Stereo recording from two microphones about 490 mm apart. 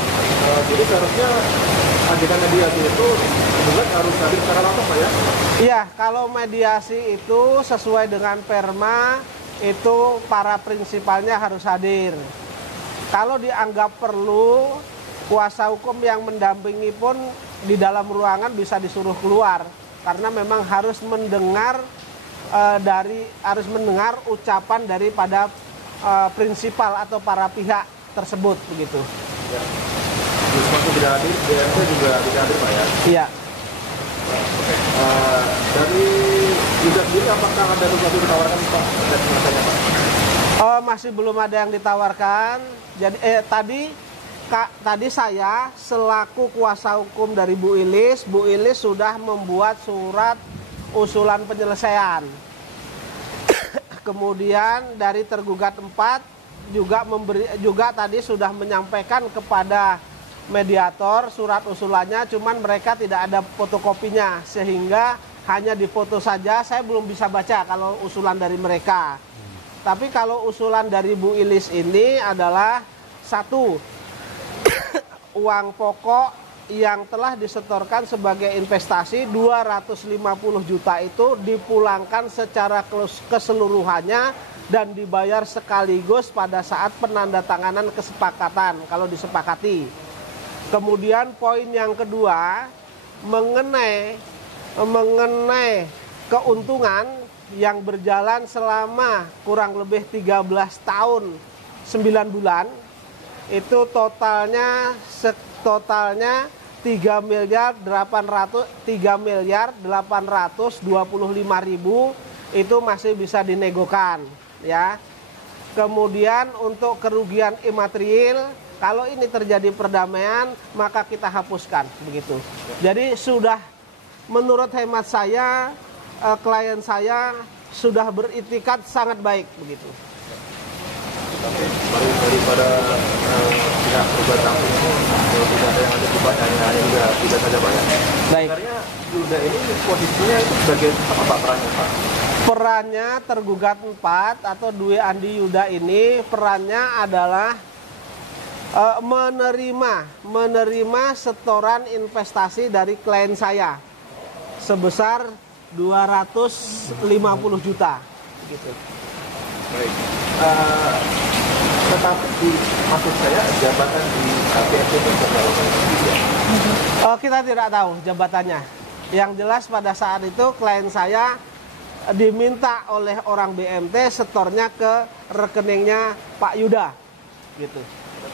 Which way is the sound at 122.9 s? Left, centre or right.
Right.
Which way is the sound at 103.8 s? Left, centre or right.
Right.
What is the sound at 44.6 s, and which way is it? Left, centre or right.
A woman's voice, right.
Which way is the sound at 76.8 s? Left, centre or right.
Right.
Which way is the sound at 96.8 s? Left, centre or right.
Right.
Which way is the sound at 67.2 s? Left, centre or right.
Right.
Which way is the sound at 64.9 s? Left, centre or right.
Right.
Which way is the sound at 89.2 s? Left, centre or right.
Right.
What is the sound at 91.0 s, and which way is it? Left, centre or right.
Speech, right.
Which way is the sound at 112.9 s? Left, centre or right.
Right.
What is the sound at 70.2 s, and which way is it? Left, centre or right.
Speech, right.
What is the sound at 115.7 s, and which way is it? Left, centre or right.
Speech, right.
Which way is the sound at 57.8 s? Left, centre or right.
Right.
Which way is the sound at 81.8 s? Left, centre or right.
Right.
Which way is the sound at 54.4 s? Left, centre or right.
Right.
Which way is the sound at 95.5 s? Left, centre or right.
Right.